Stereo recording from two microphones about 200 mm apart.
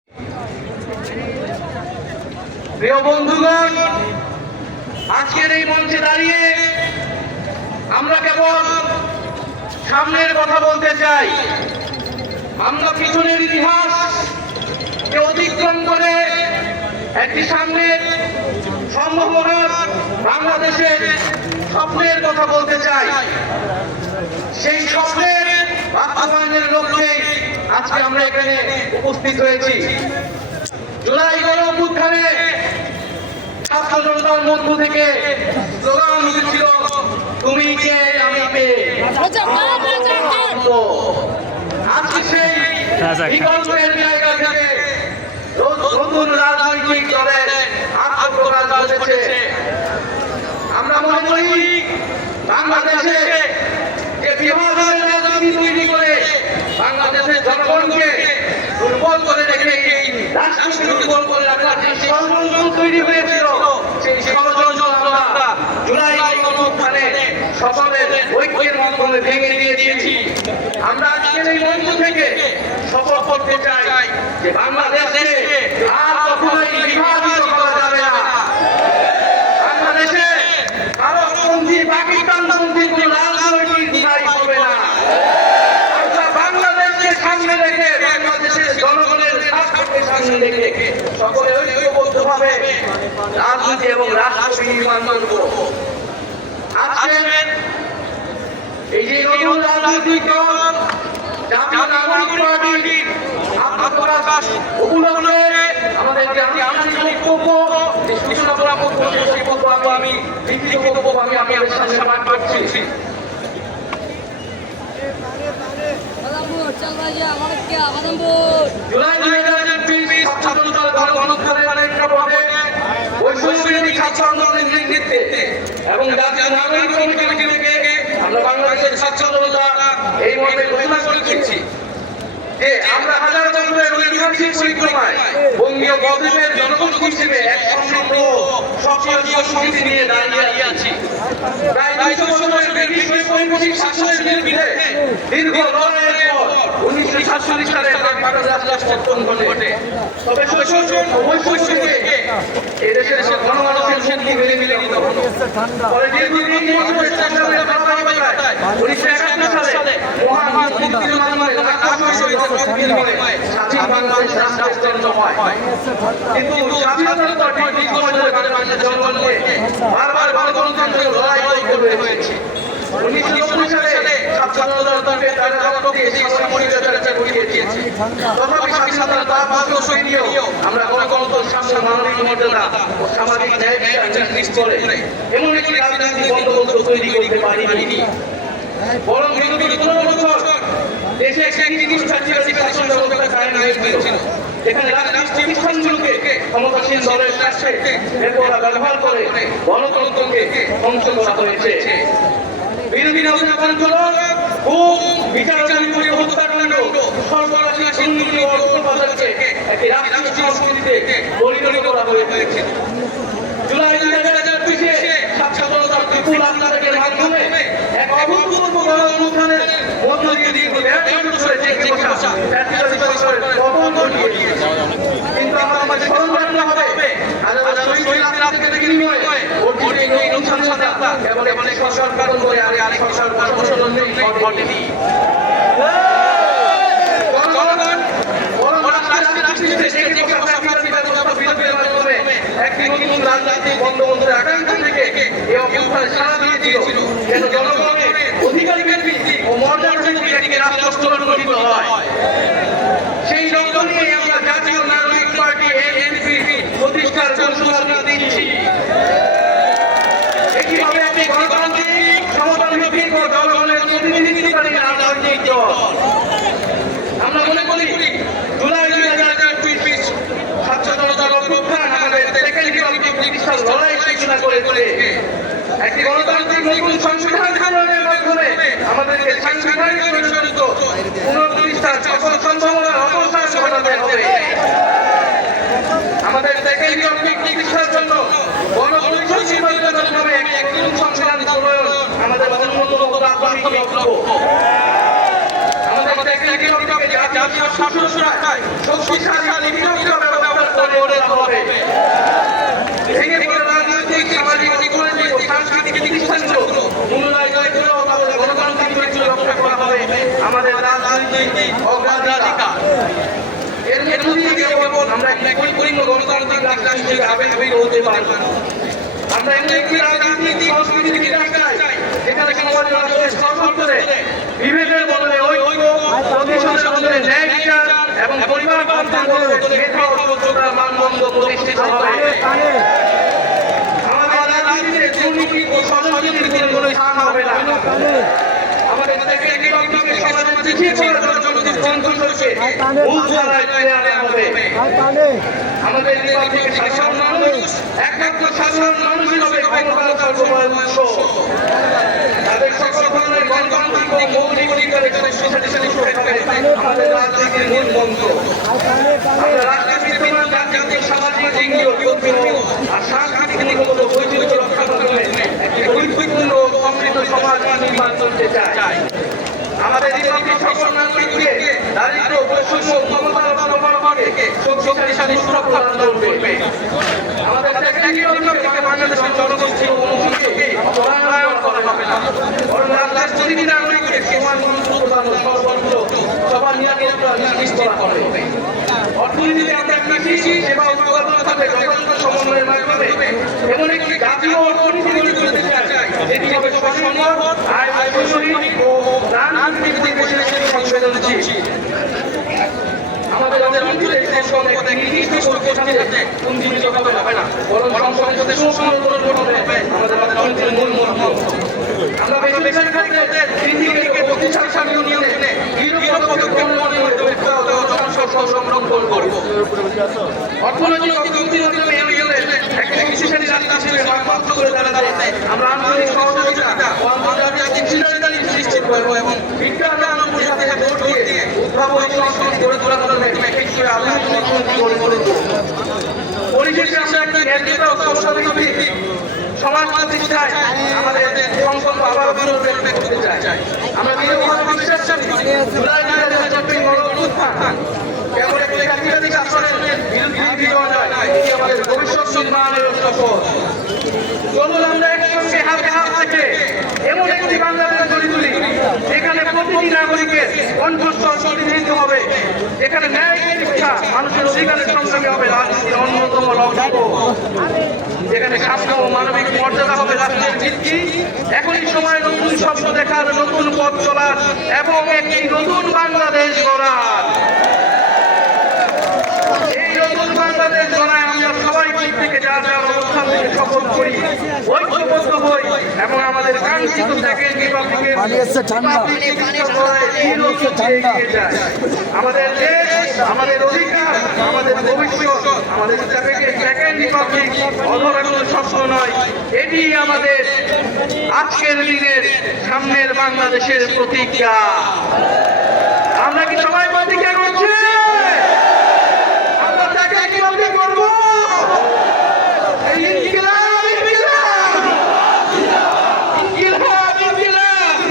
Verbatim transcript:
প্রিয় বন্ধুগণ, আজকের এই মঞ্চে দাঁড়িয়ে আমরা কেবল সামনের কথা বলতে চাই। আমরা পিছনের ইতিহাসকে অতিক্রম করে একটি সামনের সম্ভাবনার বাংলাদেশের স্বপ্নের কথা বলতে চাই। সেই স্বপ্নের বাস্তবায়নের লক্ষ্যে আজকে আমরা এখানে উপস্থিত হয়েছি। জুলাই গণঅভ্যুত্থানে ছাত্র জনতার মধ্য থেকে স্লোগান উঠেছিল, তুমি কে আমি কে। আজকে সেই বিকল্পের জায়গা থেকে নতুন রাজনৈতিক দলের আত্মপ্রকাশ ঘটেছে। আমরা মনে করি বাংলাদেশে যে বিভাজনের রাজনীতি তৈরি করে বাংলাদেশের জনগণকে দুর্বল করে রেখে রাষ্ট্রকে দুর্বল করে রাখার যে ষড়যন্ত্র তৈরি হয়েছিল, সেই ষড়যন্ত্র আমরা জুলাই গণঅভ্যুত্থানে সকলের ঐক্যের মাধ্যমে ভেঙে দিয়েছি। আমরা আজকের এই মঞ্চ থেকে শপথ করতে চাই যে বাংলাদেশে আর কখনোই বিভাজিত করা যাবে না। বাংলাদেশে ভারতপন্থী পাকিস্তানপন্থী কোন রাজনৈতিক বিধায় হবে না। আমরা বাংলাদেশকে সামনে রেখে, বাংলাদেশের জনগণের স্বার্থকে সামনে রেখে সকলে ঐক্যবদ্ধভাবে রাজনীতি এবং রাষ্ট্র নির্মাণ করব। আজকের এই যে নতুন রাজনৈতিক দল জাতীয় নাগরিক পার্টি আত্মপ্রকাশ উপলক্ষে আমাদের যে আন্তরিক বক্তব্য, যে সূচনা করা বক্তব্য, সেই বক্তব্য আমি লিখিত বক্তব্য আমি আপনাদের সামনে পাঠ করছি। জুলাই দুই হাজার চব্বিশ ছাত্র জনতার গণঅভ্যুত্থানের প্রেক্ষাপটে বৈষম্যবিরোধী ছাত্র আন্দোলনের নেতৃত্বে এবং জাতীয় নাগরিক কমিটি থেকে আমরা বাংলাদেশের ছাত্র জনতা এই মর্মে ঘোষণা করেছি যে আমরা হাজার বছরের ঐতিহাসিক পরিক্রমায় বঙ্গীয় বদ্বীপের জনগোষ্ঠী হিসেবে এক সমৃদ্ধ সক্রিয় সংস্কৃতি নিয়ে দাঁড়িয়ে আছি। প্রায় দুইশো বছরের ব্রিটিশ ঔপনিবেশিক শাসনের বিরুদ্ধে দীর্ঘ লড়াইয়ের পর উনিশশো সাতচল্লিশ সালে ভারত রাষ্ট্রের পতন ঘটে। তবে শোষণ ও বৈষম্যকে এদেশের গণমানুষের মুক্তি মেনে মিলে নিতে হলো। পরে দীর্ঘ তিন বছরের চেষ্টার ধারাবাহিকতায় উনিশশো একাত্তর সালে মহান মুক্তির মাধ্যমে স্বাধীন বাংলাদেশ রাষ্ট্রের জন্ম হয়। কিন্তু স্বাধীনতার পর ব্রিটিশ বছরে বাংলাদেশের জনগণকে বারবার গণতন্ত্রের লড়াই করতে হয়েছে। উনিশশো নব্বই সালে ছাত্র জনতাকে তারা রক্তকে সামরিক স্বৈরাচার ঘটিয়ে দিয়েছে। তথাপি স্বাধীনতার তার মাত্র সৈনিকও আমরা গণতন্ত্র, শাসন, মানবিক মর্যাদা ও সামাজিক ন্যায় বিচার নিশ্চিত করে এমন একটি রাজনৈতিক বন্দোবস্ত তৈরি করতে পারিনি। বরং বিগত পনেরো বছর দেশে একটি নিষ্ঠাশীল শাসন ব্যবস্থা কায়েম হয়েছিল, যেখানে রাষ্ট্রীয় প্রতিষ্ঠানগুলোকে ক্ষমতাসীন দলের স্বার্থে বেপরোয়া ব্যবহার করে গণতন্ত্রকে ধ্বংস করা হয়েছে। বিরোধী আন্দোলন, খুব বিচারাধীন হত্যাকাণ্ড, সর্বনাশী দুর্নীতি ও অর্থপাচারকে একটি রাষ্ট্রীয় সংস্কৃতিতে পরিণত করা হয়েছে। জুলাই দুই হাজার চব্বিশে ছাত্র জনতার বিপুল আন্দোলনের মাধ্যমে এক অভূতপূর্ব গণঅভ্যুত্থানের মধ্য দিয়ে দীর্ঘ দেড় বছরে জেগে বসা ফ্যাসিবাদী সরকারের পতন ঘটিয়ে দিয়েছে। কিন্তু আমাদের স্মরণ রাখতে হবে, আলাদা শহীদ রাষ্ট্রকে দেখে নিয়ে অর্জিত এই অনুষ্ঠান সাথে কেবল এখানে সরকার করে আর আরেক সরকার প্রচলন ঘটেনি। জনগণ বরং রাষ্ট্রের রাষ্ট্রীয় জেগে বসা ফ্যাসিবাদী ব্যবস্থা বিলোপের মাধ্যমে একটি নতুন রাজনৈতিক বন্দোবস্তের আকাঙ্ক্ষা থেকে এই অভ্যুত্থানে সাড়া দিয়েছিল, যেন জনগণের অধিকারিকের ভিত্তি ও মর্যাদার দিকে রাষ্ট্র গঠিত হয়। সেই লক্ষ্য নিয়ে আমরা জাতীয় নাগরিক পার্টি এএনপি প্রতিষ্ঠার ঘোষণা দিচ্ছি। একইভাবে একটি গণতান্ত্রিক, সমতাভিমুখী ও জনগণের প্রতিনিধিত্বকারী রাজনৈতিক দল। আমরা মনে করি জুলাই দুই হাজার চব্বিশ ছাত্র জনতার অভ্যুত্থান আমাদের টেকনিক্যাল প্রতিষ্ঠা লড়াই সূচনা করেছে। একটি গণতান্ত্রিক নতুন সংবিধান প্রণয়নের মাধ্যমে আমাদেরকে সাংবিধানিক পরিচালিত পুনঃপ্রতিষ্ঠার সকল সম্ভাবনার অবসান ঘটাতে হবে। আমাদের টেকনিক্যাল প্রতিষ্ঠার জন্য গণপরিষদ নির্বাচনের মাধ্যমে একটি সংবিধান প্রণয়ন আমাদের অন্যতম প্রাথমিক লক্ষ্য। আমাদের টেকনিক্যাল জাতীয় শাসনসভায় শক্তিশালী নিরপেক্ষ ব্যবস্থা গড়ে তোলা হবে। ভেঙে পড়া রাজনৈতিক, সামাজিক, অর্থনৈতিক ও সাংস্কৃতিক প্রতিষ্ঠানগুলো পুনরায় গড়ে তোলা হবে। গণতান্ত্রিক পরিচয় রক্ষা করা হবে আমাদের রাজনৈতিক অগ্রাধিকার। এর মধ্যে দিয়ে কেবল আমরা একটি পরিপূর্ণ গণতান্ত্রিক রাষ্ট্র হিসেবে আবির্ভূত হতে পারব। আমরা এমন একটি রাজনৈতিক সংস্কৃতির বিকাশ চাই যেখানে সমাজের রাষ্ট্রের শাসন করে বিভেদের বদলে ঐক্য, প্রতিষ্ঠানের বদলে ন্যায় বিচার এবং পরিবার বান্ধব মেধা ও যোগ্যতার মানদণ্ড প্রতিষ্ঠিত হবে। আমাদের রাজনীতিতে দুর্নীতি ও ষড়যন্ত্রের কোনো স্থান হবে না। আমাদের টেকনিক্যাল সমাজের পিছিয়ে পড়া জনগণের যন্ত্রকে মূলধারায় ফিরে আনা হবে। আমাদের সাধারণ মানুষ একমাত্র সাধারণ মানুষই হবে ক্ষমতার সর্বময় উৎস। তাদের সকল ধরনের গণতান্ত্রিক ও মৌলিক অধিকারের শক্তিশালী করে আমাদের রাজনীতির মূল মন্ত্র। আমরা রাষ্ট্রের বিদ্যমান জাতীয় সামাজিক আর সাংস্কৃতিক বৈচিত্র্য রক্ষা করতে একটি বৈচিত্র্য সমৃদ্ধ সমাজ নির্মাণ করতে চাই। আমাদের জীবনের সকল নাগরিককে দারিদ্র্য, বৈষম্য, ক্ষমতার অবলম্বনে শক্তিশালী সুরক্ষা প্রদান করবে। আমাদের টেকনিক্যাল থেকে বাংলাদেশের জনগোষ্ঠী ও অনুভূতিকে অপরায়ণ করা হবে না, বরং রাষ্ট্রের প্রতিটি নাগরিককে সমান গুরুত্ব প্রদান ও সর্বত্র সবার নিরাপত্তা নিশ্চিত করা হবে। অর্থনীতিতে আমরা কৃষি, সেবা উৎপাদনের সাথে যথাযথ সমন্বয়ের মাধ্যমে এমন একটি জাতীয় অর্থনীতি গড়ে তুলতে চাই যেটি হবে স্বনির্ভর, আয় বৈষম্য ও রাজনীতির পরিবেশের সংবেদনশীল। আমাদের অর্থনীতিতে একটি নির্দিষ্ট পরিবেশে পুঞ্জীবিত হবে না, বরং সংসদের সুসংগঠন হবে আমাদের অর্থনীতির মূল মন্ত্র। আমরা বেসরকারি খাতে কৃষিকে প্রতিষ্ঠান নিয়ন্ত্রণে দৃঢ় পদক্ষেপ গ্রহণের মাধ্যমে জনসংখ্যা সংরক্ষণ করব। অর্থনৈতিক অগ্রগতির মাধ্যমে একটি শক্তিশালী রাষ্ট্র হিসেবে মানবন্ধ করে দাঁড়াতে আমরা আন্তর্জাতিক সহযোগিতা ও আন্তর্জাতিক অংশীদারি নিশ্চিত করব এবং বিজ্ঞান আন্দোলনের সাথে ভোট দিয়ে উদ্ভাবনী সংস্কৃতি গড়ে তোলার মাধ্যমে একটি আধুনিক অর্থনীতি গড়ে তুলব। পরিশেষে আমরা একটি ন্যায্যতা ও সমতাভিত্তিক সমাজ প্রতিষ্ঠায় আমাদের সংকল্প আবার পুনরাবৃত্তি করতে চাই। আমরা দৃঢ়ভাবে বিশ্বাস করি জুলাই দুই হাজার চব্বিশ গণঅভ্যুত্থান কেবল একটি জাতীয়তাবাদী আন্দোলনের বিরুদ্ধে বিজয় নয়, এটি আমাদের ভবিষ্যৎ নির্মাণের সফল। চলুন আমরা একসঙ্গে হাতে হাত রেখে এমন একটি বাংলাদেশ গড়ে তুলি যেখানে প্রতিটি নাগরিকের কণ্ঠস্বর প্রতিনিধিত্ব হবে, যেখানে ন্যায় শিক্ষা মানুষের অধিকারের সঙ্গে হবে রাজনীতির অন্যতম লক্ষ্য, যেখানে স্বাস্থ্য ও মানবিক মর্যাদা হবে রাষ্ট্রের ভিত্তি। এখনই সময় নতুন স্বপ্ন দেখার, নতুন পথ চলার এবং একটি নতুন বাংলাদেশ গড়ার। এই নতুন বাংলাদেশ গড়ায় আমরা সবাই প্রত্যেকে যা যার অবস্থান থেকে শপথ করি, ঐক্যবদ্ধ হই এবং আমাদের কাঙ্ক্ষিত সেকেন্ড রিপাবলিকের আমাদের দেশ, আমাদের অধিকার, আমাদের ভবিষ্যৎ, আমাদের সেকেন্ড রিপাবলিক অধরা কোনো স্বপ্ন নয়, এটি আমাদের আজকের দিনের সামনের বাংলাদেশের প্রতিজ্ঞা। আমরা কি সবাই প্রতিজ্ঞা করছি? আমরা তাকে কিভাবে করব?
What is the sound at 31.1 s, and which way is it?
A man's voice, 20° right (ahead or behind).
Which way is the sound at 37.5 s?
30° right (ahead or behind).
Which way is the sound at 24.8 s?
15° left (ahead or behind).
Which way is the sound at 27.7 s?
25° right (ahead or behind).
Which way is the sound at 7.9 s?
25° left (ahead or behind).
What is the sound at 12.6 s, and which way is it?
A man's voice, 30° right (ahead or behind).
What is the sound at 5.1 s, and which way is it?
A man's voice, 45° left (ahead or behind).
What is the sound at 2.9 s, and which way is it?
A man's voice, 60° left (ahead or behind).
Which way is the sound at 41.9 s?
25° right (ahead or behind).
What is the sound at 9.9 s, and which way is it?
A man's voice, 5° left (ahead or behind).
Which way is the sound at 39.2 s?
25° left (ahead or behind).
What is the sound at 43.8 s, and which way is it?
A man's voice, 25° right (ahead or behind).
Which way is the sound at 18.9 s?
40° right (ahead or behind).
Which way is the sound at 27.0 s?
20° right (ahead or behind).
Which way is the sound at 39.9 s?
40° left (ahead or behind).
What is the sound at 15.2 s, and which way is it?
A man's voice, 60° right (ahead or behind).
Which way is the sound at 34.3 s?
25° right (ahead or behind).